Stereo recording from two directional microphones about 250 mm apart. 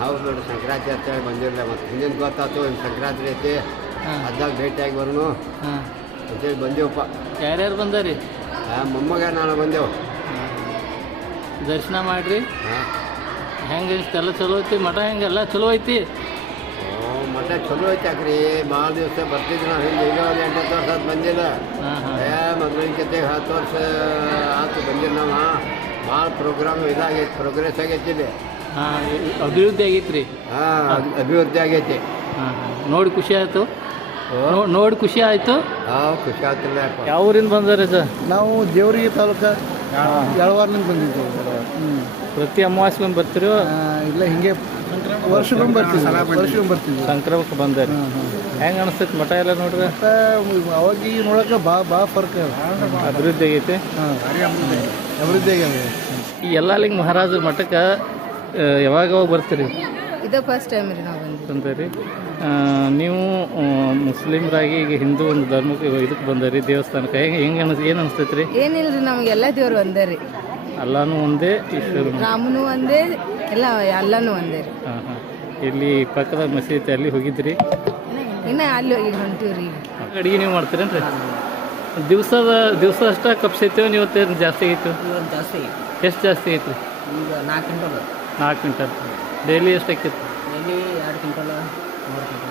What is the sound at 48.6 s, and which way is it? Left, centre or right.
Speech, centre.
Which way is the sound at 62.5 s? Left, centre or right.
Centre.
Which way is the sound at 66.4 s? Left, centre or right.
Centre.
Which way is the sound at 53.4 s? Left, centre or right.
Centre.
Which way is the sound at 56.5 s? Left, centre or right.
Centre.